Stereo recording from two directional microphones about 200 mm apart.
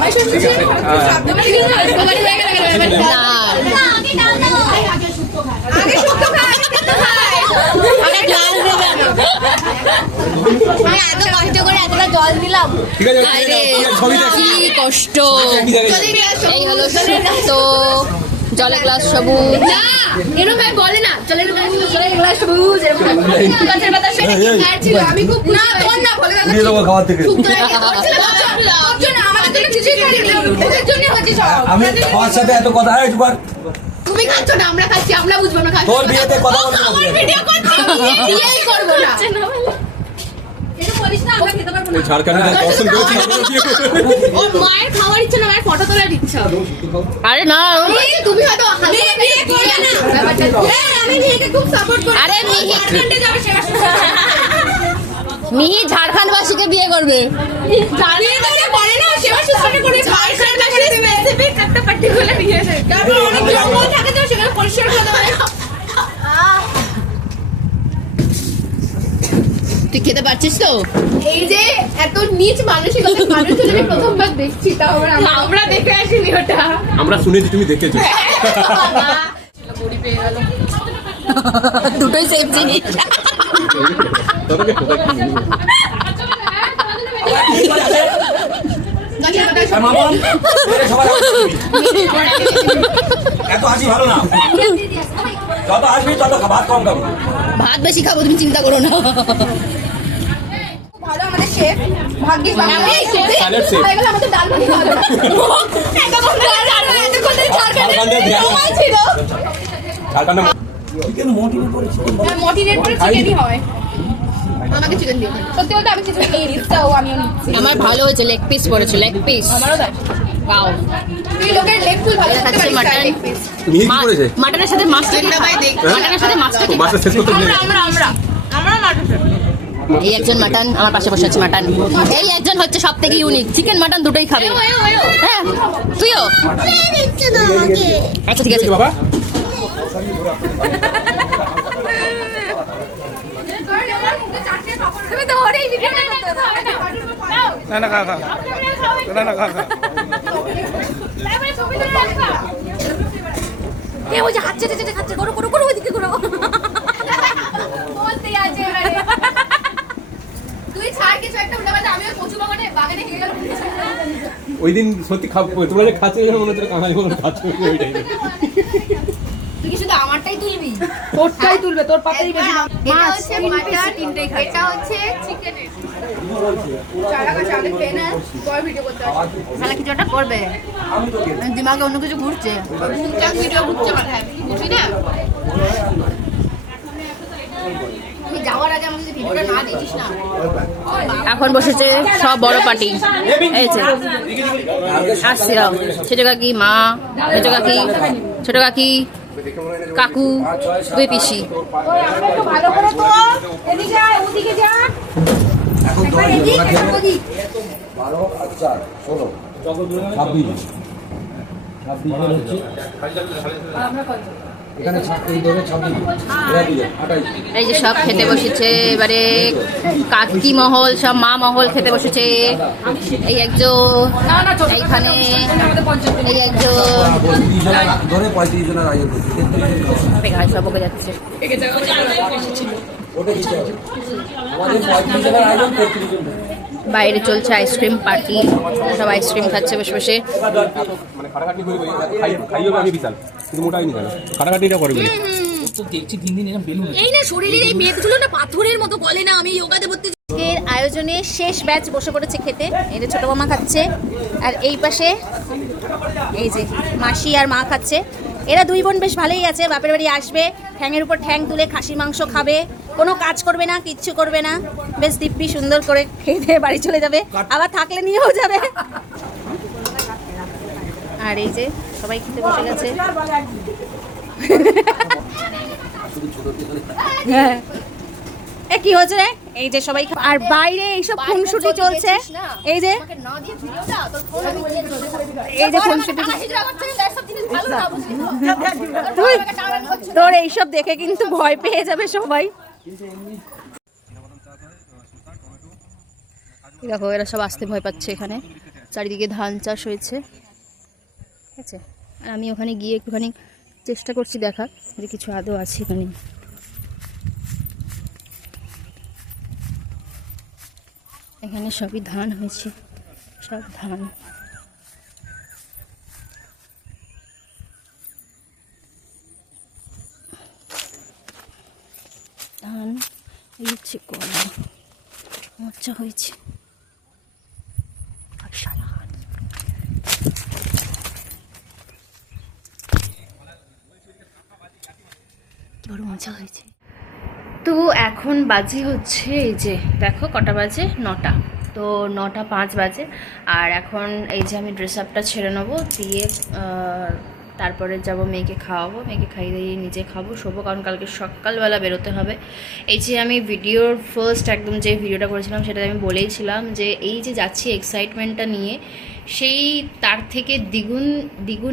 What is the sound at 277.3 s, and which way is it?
A woman's voice, 5° right (ahead or behind).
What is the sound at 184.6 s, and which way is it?
Speech, 30° left (ahead or behind).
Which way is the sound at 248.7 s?
60° right (ahead or behind).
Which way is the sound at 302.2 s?
40° left (ahead or behind).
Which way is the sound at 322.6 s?
30° left (ahead or behind).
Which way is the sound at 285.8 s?
5° left (ahead or behind).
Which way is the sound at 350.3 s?
5° left (ahead or behind).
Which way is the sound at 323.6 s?
25° left (ahead or behind).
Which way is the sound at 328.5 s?
10° left (ahead or behind).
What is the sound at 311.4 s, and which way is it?
Speech, 35° left (ahead or behind).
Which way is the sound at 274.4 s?
5° right (ahead or behind).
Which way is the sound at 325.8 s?
40° left (ahead or behind).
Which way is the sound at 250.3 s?
5° right (ahead or behind).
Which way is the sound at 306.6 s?
Centre (ahead or behind).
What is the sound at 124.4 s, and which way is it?
A woman's voice, 10° right (ahead or behind).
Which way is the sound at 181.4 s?
20° right (ahead or behind).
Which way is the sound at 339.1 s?
10° left (ahead or behind).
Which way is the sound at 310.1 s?
Centre (ahead or behind).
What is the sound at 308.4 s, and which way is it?
Clip-clop, centre (ahead or behind).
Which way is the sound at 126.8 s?
10° left (ahead or behind).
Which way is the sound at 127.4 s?
10° right (ahead or behind).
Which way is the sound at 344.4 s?
Centre (ahead or behind).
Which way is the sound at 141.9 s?
Centre (ahead or behind).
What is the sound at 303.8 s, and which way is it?
Speech, 10° left (ahead or behind).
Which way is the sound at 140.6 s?
5° right (ahead or behind).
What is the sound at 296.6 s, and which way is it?
Speech, centre (ahead or behind).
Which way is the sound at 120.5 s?
30° right (ahead or behind).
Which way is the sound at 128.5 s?
5° right (ahead or behind).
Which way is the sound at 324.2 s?
Centre (ahead or behind).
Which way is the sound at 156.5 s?
55° left (ahead or behind).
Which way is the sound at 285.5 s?
10° right (ahead or behind).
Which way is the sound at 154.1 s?
Centre (ahead or behind).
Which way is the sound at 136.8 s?
60° right (ahead or behind).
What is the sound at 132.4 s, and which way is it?
A woman's voice, 5° right (ahead or behind).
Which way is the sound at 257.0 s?
Centre (ahead or behind).